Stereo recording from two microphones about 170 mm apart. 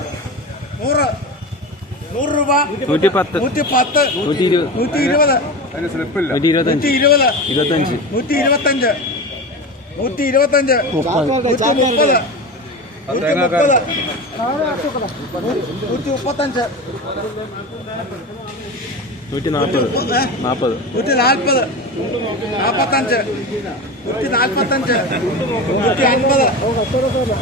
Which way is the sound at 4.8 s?
65° left (ahead or behind).